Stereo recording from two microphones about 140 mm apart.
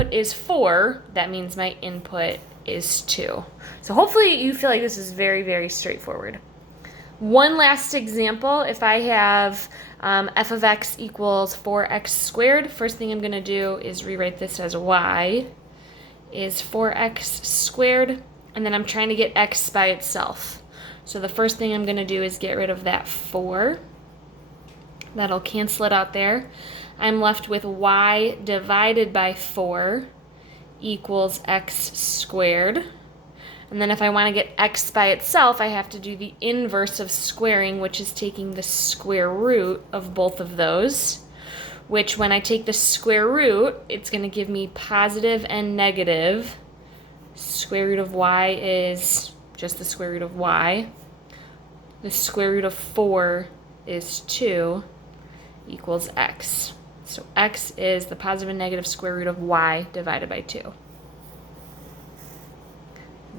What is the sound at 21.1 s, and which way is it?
A woman's voice, 40° right (ahead or behind).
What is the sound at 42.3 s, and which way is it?
A woman's voice, 35° right (ahead or behind).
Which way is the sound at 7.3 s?
30° right (ahead or behind).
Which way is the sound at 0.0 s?
30° right (ahead or behind).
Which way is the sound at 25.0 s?
40° right (ahead or behind).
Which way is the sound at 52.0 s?
40° right (ahead or behind).